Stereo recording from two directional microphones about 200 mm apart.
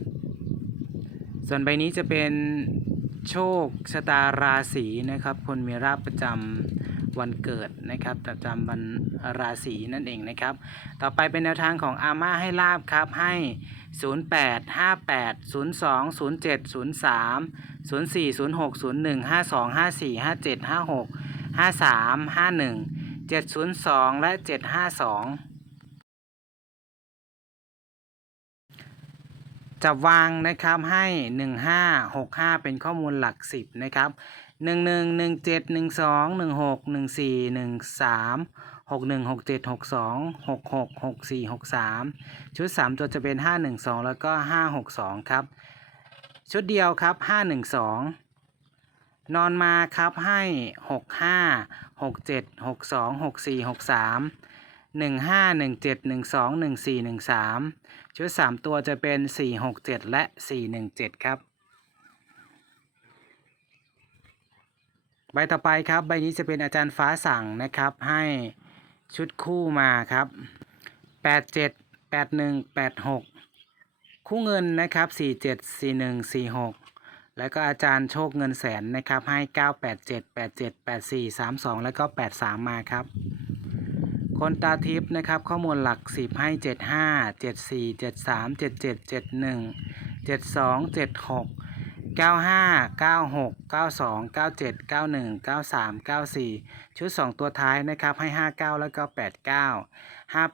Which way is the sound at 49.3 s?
15° right (ahead or behind).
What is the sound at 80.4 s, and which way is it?
Speech, 15° right (ahead or behind).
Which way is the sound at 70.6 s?
10° right (ahead or behind).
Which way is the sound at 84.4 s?
10° right (ahead or behind).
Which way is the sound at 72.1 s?
10° right (ahead or behind).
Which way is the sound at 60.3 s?
15° right (ahead or behind).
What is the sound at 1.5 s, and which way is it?
Speech, 10° right (ahead or behind).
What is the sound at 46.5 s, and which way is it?
Speech, 15° right (ahead or behind).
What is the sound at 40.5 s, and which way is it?
Speech, 15° right (ahead or behind).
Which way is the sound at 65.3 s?
15° right (ahead or behind).